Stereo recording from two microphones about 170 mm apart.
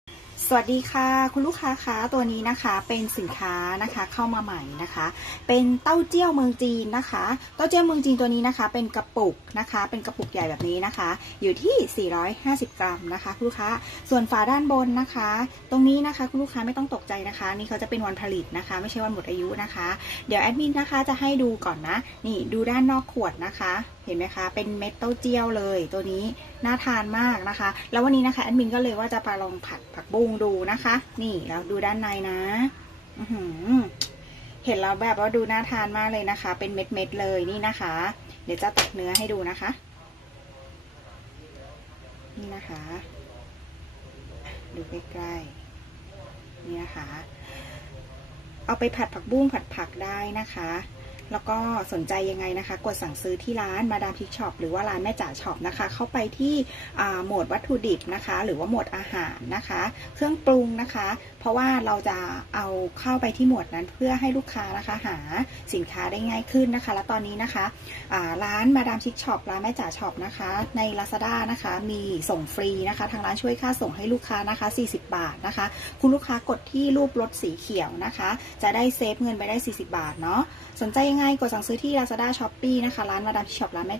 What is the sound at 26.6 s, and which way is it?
Speech, 10° left (ahead or behind).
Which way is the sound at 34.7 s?
15° left (ahead or behind).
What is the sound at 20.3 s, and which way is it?
A woman's voice, 10° left (ahead or behind).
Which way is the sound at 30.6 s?
15° left (ahead or behind).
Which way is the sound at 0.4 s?
10° left (ahead or behind).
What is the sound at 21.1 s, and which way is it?
A woman's voice, 10° left (ahead or behind).